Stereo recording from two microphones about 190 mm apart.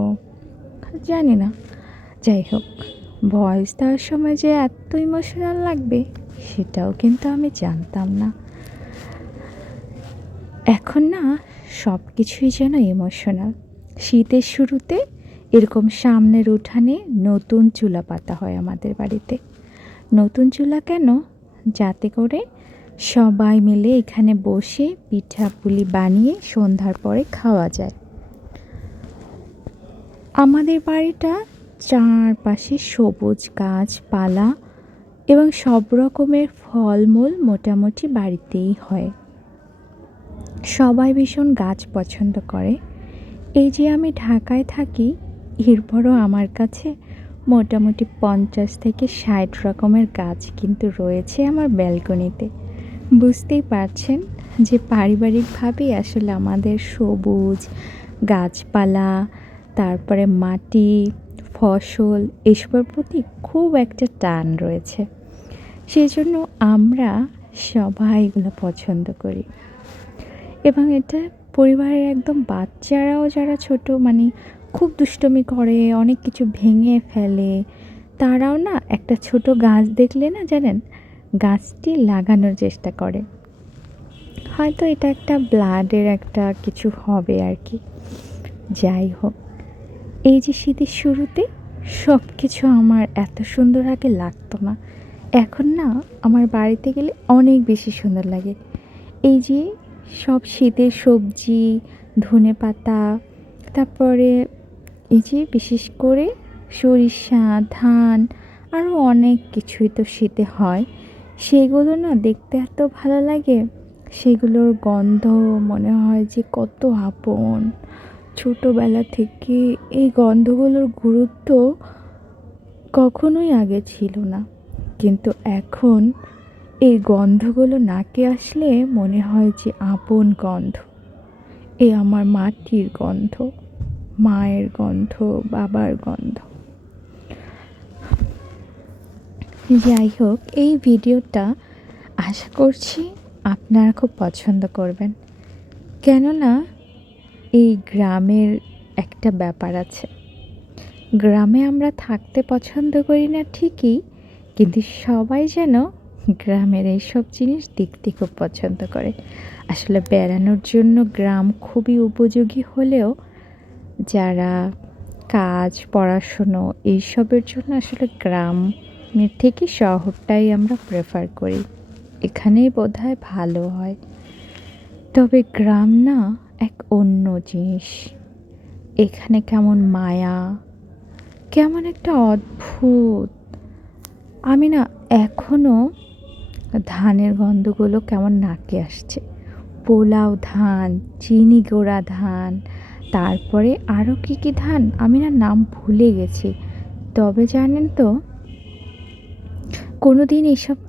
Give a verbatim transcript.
জানি না, যাই হোক ভয়েস দেওয়ার সময় যে এত ইমোশনাল লাগবে সেটাও কিন্তু আমি জানতাম না। এখন না সব কিছুই যেন ইমোশনাল। শীতের শুরুতে এরকম সামনের উঠানে নতুন চুলা পাতা হয় আমাদের বাড়িতে। নতুন চুলা কেন? যাতে করে সবাই মিলে এখানে বসে পিঠাপুলি বানিয়ে সন্ধ্যার পরে খাওয়া যায়। আমাদের বাড়িটা চারপাশে সবুজ গাছপালা এবং সব রকমের ফলমূল মোটামুটি বাড়িতেই হয়। সবাই ভীষণ গাছ পছন্দ করে। এই যে আমি ঢাকায় থাকি, এরপরও আমার কাছে মোটামুটি পঞ্চাশ থেকে ষাট রকমের গাছ কিন্তু রয়েছে আমার ব্যালকনিতে। বুঝতেই পারছেন যে পারিবারিকভাবেই আসলে আমাদের সবুজ গাছপালা, তারপরে মাটি, ফসল এসবের প্রতি খুব একটা টান রয়েছে। সেজন্য আমরা সবাই এগুলো পছন্দ করি এবং এটা পরিবারের একদম বাচ্চারাও যারা ছোট, মানে খুব দুষ্টুমি করে, অনেক কিছু ভেঙে ফেলে, তারাও না একটা ছোট গাছ দেখলে না জানেন গাছটি লাগানোর চেষ্টা করে। হয়তো এটা একটা ব্লাডের একটা কিছু হবে আর কি। যাই হোক, এই যে শীতের শুরুতে সব কিছু আমার এত সুন্দর আগে লাগতো না, এখন না আমার বাড়িতে গেলে অনেক বেশি সুন্দর লাগে। এই যে সব শীতের সবজি, ধনেপাতা, তারপরে এই যে বিশেষ করে সরিষা, ধান, আরও অনেক কিছুই তো শীতে হয়, সেগুলো না দেখতে এত ভালো লাগে। সেগুলোর গন্ধ মনে হয় যে কত আপন। ছোটোবেলা থেকে এই গন্ধগুলোর গুরুত্ব কখনোই আগে ছিল না, কিন্তু এখন এই গন্ধগুলো নাকে আসলে মনে হয় যে আপন গন্ধ। এ আমার মাটির গন্ধ, মায়ের গন্ধ, বাবার গন্ধ। যাই হোক, এই ভিডিওটা আশা করছি আপনারা খুব পছন্দ করবেন, কেননা এই গ্রামের একটা ব্যাপার আছে। গ্রামে আমরা থাকতে পছন্দ করি না ঠিকই, কিন্তু সবাই যেন গ্রামের এইসব জিনিস দেখতে খুব পছন্দ করে। আসলে বেড়ানোর জন্য গ্রাম খুবই উপযোগী হলেও যারা কাজ, পড়াশুনো এইসবের জন্য আসলে গ্রামের থেকে শহরটাই আমরা প্রেফার করি। এখানেই বোধহয় ভালো হয়। তবে গ্রাম না এক অন্য জিনিস। এখানে কেমন মায়া, কেমন একটা অদ্ভুত। আমি না এখনও ধানের গন্ধগুলো কেমন নাকে আসছে। পোলাও ধান, চিনি গোড়া ধান, তারপরে আরও কী কী ধান আমি না নাম ভুলে গেছি। তবে জানেন তো, কোনো দিন এসব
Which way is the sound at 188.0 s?
10° right (ahead or behind).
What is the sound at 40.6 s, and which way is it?
A woman's voice, 5° right (ahead or behind).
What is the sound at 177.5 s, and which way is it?
Speech, 10° right (ahead or behind).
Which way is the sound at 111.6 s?
10° right (ahead or behind).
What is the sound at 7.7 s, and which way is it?
A woman's voice, 10° left (ahead or behind).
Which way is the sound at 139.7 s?
10° right (ahead or behind).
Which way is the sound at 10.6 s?
5° right (ahead or behind).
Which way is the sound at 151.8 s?
5° left (ahead or behind).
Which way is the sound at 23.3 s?
10° right (ahead or behind).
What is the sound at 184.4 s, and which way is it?
A woman's voice, 10° right (ahead or behind).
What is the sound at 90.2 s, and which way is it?
A woman's voice, 10° right (ahead or behind).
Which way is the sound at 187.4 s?
5° left (ahead or behind).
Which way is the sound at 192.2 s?
Centre (ahead or behind).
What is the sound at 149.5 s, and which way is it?
A woman's voice, 5° left (ahead or behind).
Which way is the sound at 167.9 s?
5° left (ahead or behind).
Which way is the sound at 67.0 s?
5° right (ahead or behind).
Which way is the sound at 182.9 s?
5° left (ahead or behind).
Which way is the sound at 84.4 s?
10° right (ahead or behind).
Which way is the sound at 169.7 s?
5° right (ahead or behind).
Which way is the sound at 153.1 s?
15° right (ahead or behind).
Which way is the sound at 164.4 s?
5° left (ahead or behind).